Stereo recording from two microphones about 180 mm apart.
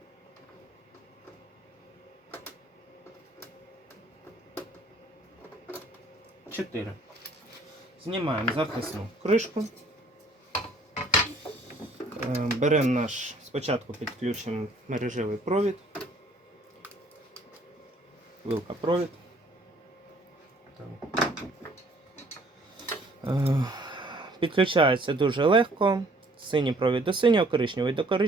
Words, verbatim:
чотири. Знімаємо захисну кришку. Беремо наш, спочатку підключимо мережевий провід. Вилка провід. Підключається дуже легко. Синій провід до синього, коричневий до коричневого.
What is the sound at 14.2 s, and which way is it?
Speech, 40° right (ahead or behind).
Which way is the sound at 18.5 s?
30° right (ahead or behind).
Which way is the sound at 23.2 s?
25° right (ahead or behind).